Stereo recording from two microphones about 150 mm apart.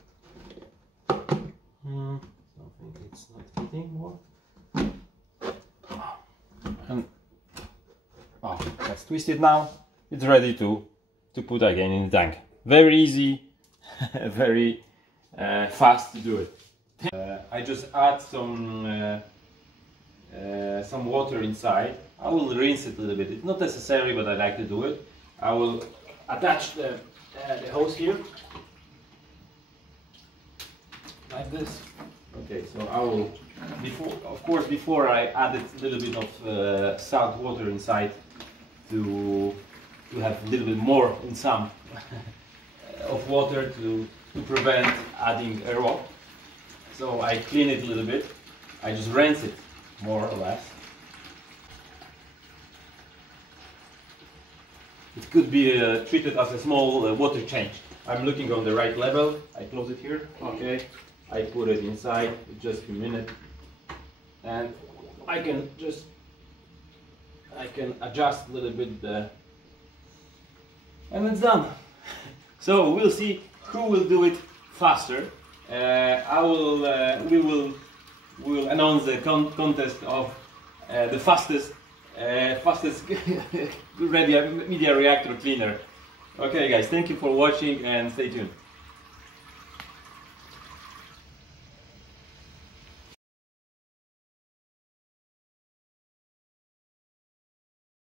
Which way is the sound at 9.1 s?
Centre (ahead or behind).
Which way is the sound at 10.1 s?
20° left (ahead or behind).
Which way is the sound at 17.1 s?
15° right (ahead or behind).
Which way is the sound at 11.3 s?
35° left (ahead or behind).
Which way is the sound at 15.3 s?
Centre (ahead or behind).